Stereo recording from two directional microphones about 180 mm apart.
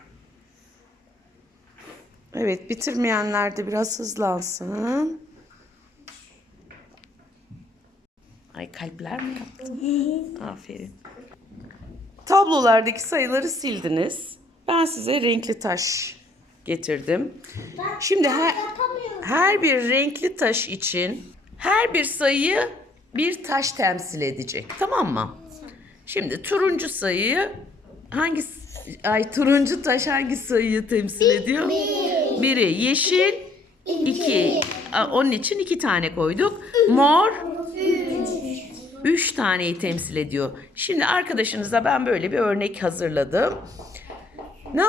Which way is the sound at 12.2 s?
20° right (ahead or behind).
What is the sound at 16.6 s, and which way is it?
A woman's voice, 5° right (ahead or behind).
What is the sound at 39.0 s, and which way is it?
A woman's voice, 10° right (ahead or behind).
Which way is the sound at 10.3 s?
Centre (ahead or behind).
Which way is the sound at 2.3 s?
15° right (ahead or behind).